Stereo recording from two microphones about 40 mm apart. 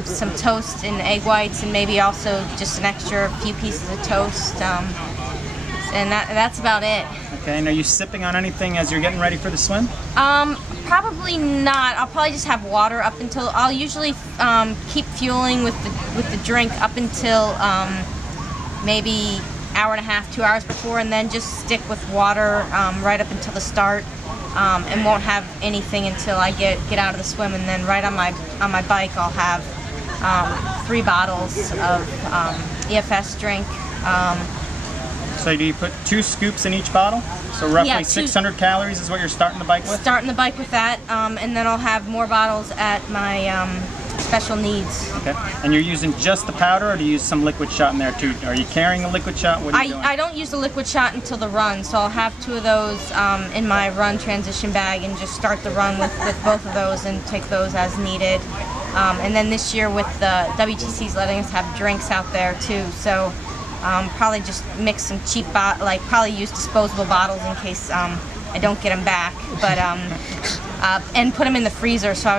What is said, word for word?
Some toast and egg whites, and maybe also just an extra few pieces of toast. Um, and that, that's about it. Okay, and are you sipping on anything as you're getting ready for the swim? Um, probably not. I'll probably just have water up until, I'll usually um, keep fueling with the, with the drink up until um, maybe hour and a half, two hours before, and then just stick with water um, right up until the start, um, and won't have anything until I get, get out of the swim, and then right on my, on my bike I'll have um, three bottles of um, E F S drink. Um, So do you put two scoops in each bottle? So roughly yeah, six hundred calories is what you're starting the bike with? Starting the bike with that, um, and then I'll have more bottles at my um, special needs. Okay. And you're using just the powder, or do you use some liquid shot in there too? Are you carrying a liquid shot? What are you I, doing? I don't use the liquid shot until the run, so I'll have two of those um, in my run transition bag and just start the run with, with both of those and take those as needed. Um, and then this year with the W T C's letting us have drinks out there too, so Um, probably just mix some cheap, bo like probably use disposable bottles in case um, I don't get them back, but um, uh, and put them in the freezer so I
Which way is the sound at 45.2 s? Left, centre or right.
Right.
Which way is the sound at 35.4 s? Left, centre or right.
Right.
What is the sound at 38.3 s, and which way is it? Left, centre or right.
Speech, right.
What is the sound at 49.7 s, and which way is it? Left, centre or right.
Speech, centre.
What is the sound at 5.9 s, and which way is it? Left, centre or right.
Speech, centre.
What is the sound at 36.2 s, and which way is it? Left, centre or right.
Speech, right.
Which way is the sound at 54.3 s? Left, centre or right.
Centre.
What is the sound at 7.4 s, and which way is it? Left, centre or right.
Speech, right.